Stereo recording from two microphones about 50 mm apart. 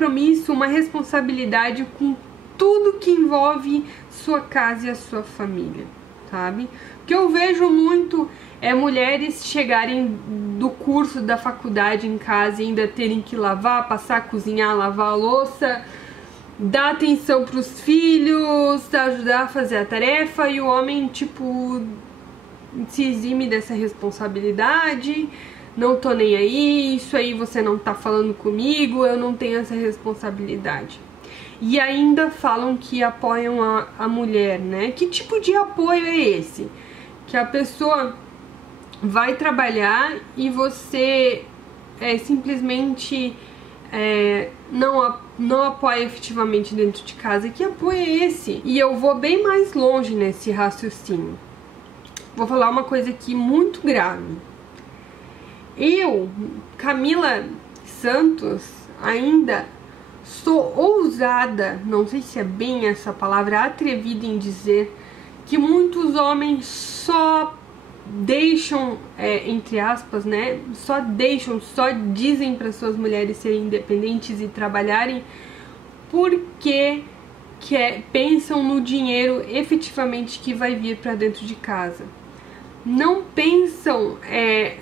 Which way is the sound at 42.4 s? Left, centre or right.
Centre.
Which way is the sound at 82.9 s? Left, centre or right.
Centre.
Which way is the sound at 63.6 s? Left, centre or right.
Centre.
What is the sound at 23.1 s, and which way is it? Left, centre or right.
A woman's voice, centre.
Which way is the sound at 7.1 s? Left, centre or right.
Centre.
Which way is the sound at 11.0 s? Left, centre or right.
Centre.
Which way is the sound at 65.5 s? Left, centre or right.
Centre.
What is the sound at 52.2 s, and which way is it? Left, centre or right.
Speech, centre.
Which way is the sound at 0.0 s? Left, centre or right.
Centre.